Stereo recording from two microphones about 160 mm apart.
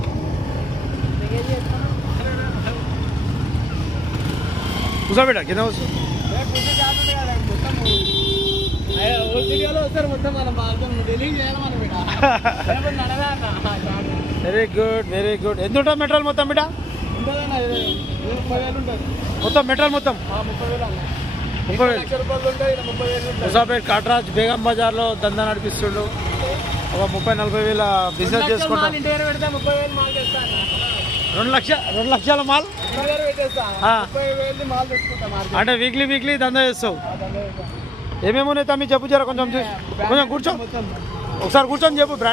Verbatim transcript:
కూసా బేటా కింద వస్తు very good very good ఎంత ఉంటుంది మెటీరియల్ మొత్తం బిడ్డ మొత్తం మెటీరియల్ మొత్తం ముప్పై వేలు ముసాపేట్ కాట్రాజ్ బేగం బజార్లో దందా నడిపిస్తుండు ఒక ముప్పై నలభై వేల బిజినెస్ చేసుకుంటాం రెండు లక్ష రెండు లక్షల మాల్ అంటే వీక్లీ వీక్లీ దందా చేస్తావు ఏమేమి ఉన్నాయి తమ్మి చెప్పు జర కొంచెం కొంచెం కూర్చో ఒకసారి కూర్చొని చెప్పు బ్రాండ్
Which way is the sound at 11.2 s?
45° right (ahead or behind).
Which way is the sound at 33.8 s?
5° left (ahead or behind).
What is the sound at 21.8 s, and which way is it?
Speech, 10° right (ahead or behind).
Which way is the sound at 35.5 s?
Centre (ahead or behind).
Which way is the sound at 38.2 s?
5° right (ahead or behind).